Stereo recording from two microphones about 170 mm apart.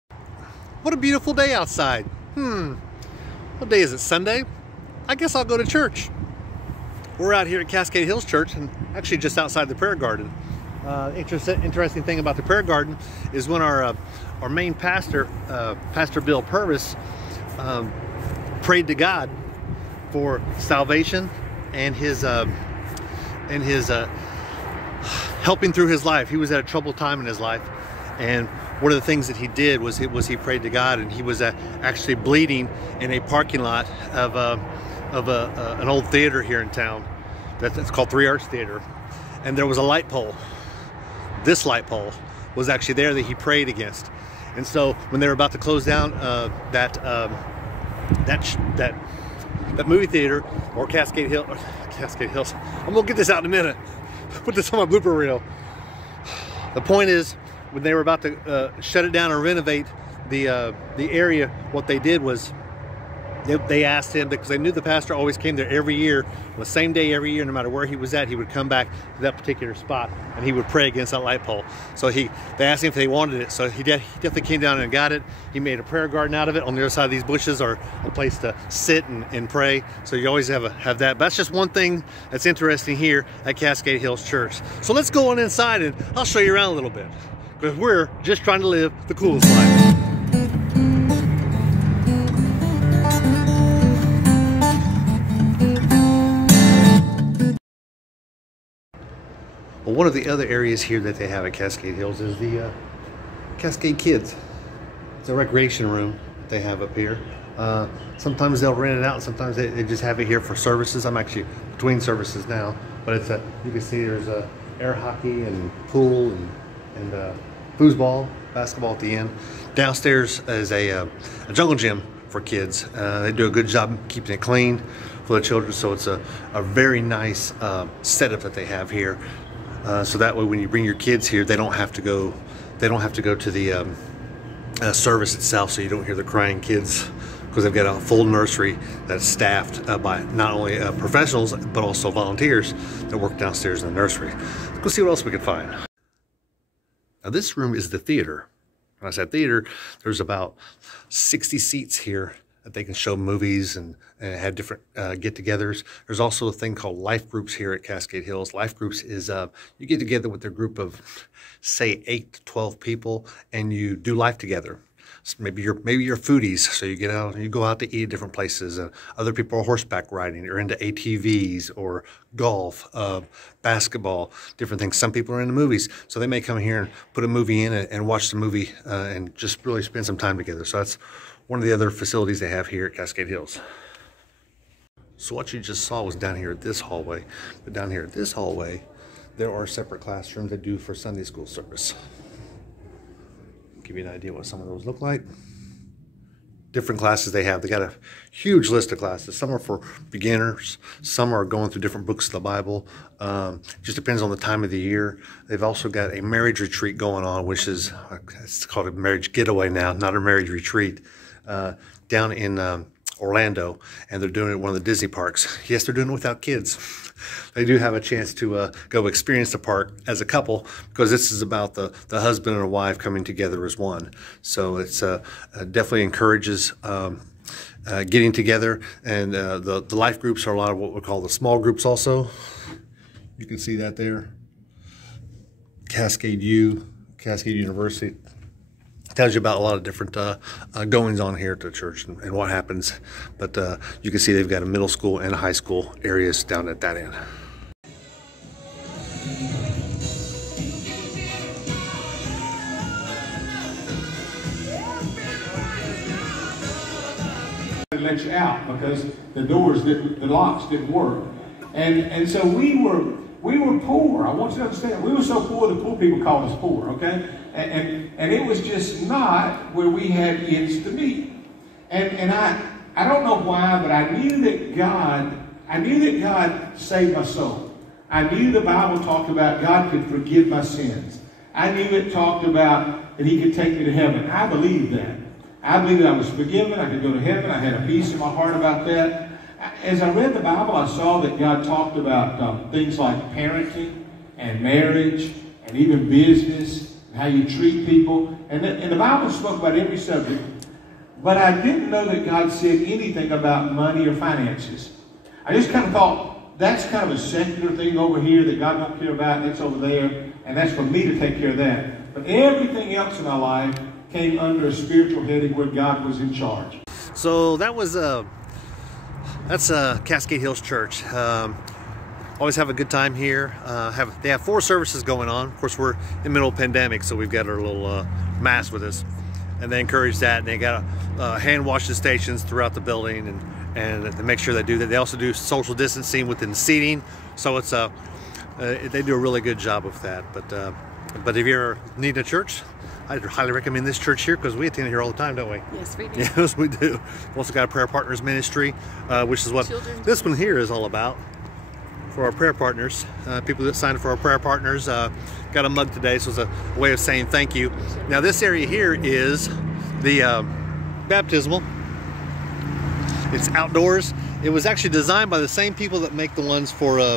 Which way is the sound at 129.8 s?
15° right (ahead or behind).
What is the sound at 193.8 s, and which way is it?
Speech, 10° left (ahead or behind).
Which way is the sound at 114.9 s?
15° left (ahead or behind).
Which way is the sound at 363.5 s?
25° right (ahead or behind).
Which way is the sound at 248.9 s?
70° left (ahead or behind).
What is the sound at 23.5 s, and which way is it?
Speech, centre (ahead or behind).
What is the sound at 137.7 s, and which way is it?
Speech, centre (ahead or behind).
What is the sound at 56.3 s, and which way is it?
Speech, 5° right (ahead or behind).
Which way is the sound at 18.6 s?
Centre (ahead or behind).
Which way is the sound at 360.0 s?
20° right (ahead or behind).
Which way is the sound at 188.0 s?
10° left (ahead or behind).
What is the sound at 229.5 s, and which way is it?
Speech, 10° right (ahead or behind).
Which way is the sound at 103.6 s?
15° left (ahead or behind).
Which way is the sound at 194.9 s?
20° left (ahead or behind).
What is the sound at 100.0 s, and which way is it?
Speech, centre (ahead or behind).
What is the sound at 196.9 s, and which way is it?
Speech, 10° left (ahead or behind).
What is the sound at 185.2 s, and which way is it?
Speech, 5° right (ahead or behind).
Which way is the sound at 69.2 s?
Centre (ahead or behind).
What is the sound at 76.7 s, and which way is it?
Speech, 10° left (ahead or behind).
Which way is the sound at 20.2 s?
5° right (ahead or behind).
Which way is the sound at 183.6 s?
5° right (ahead or behind).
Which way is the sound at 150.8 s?
5° left (ahead or behind).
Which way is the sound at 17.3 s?
5° right (ahead or behind).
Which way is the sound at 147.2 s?
5° right (ahead or behind).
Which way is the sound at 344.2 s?
Centre (ahead or behind).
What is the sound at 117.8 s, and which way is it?
Speech, 10° left (ahead or behind).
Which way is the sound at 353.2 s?
5° left (ahead or behind).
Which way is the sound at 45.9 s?
Centre (ahead or behind).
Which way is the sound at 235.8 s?
45° left (ahead or behind).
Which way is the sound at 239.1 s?
10° right (ahead or behind).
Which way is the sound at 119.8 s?
Centre (ahead or behind).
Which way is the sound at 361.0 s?
45° right (ahead or behind).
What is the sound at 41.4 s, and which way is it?
Speech, 5° left (ahead or behind).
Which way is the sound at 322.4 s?
10° left (ahead or behind).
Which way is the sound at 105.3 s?
30° left (ahead or behind).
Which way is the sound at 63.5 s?
Centre (ahead or behind).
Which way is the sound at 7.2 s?
5° left (ahead or behind).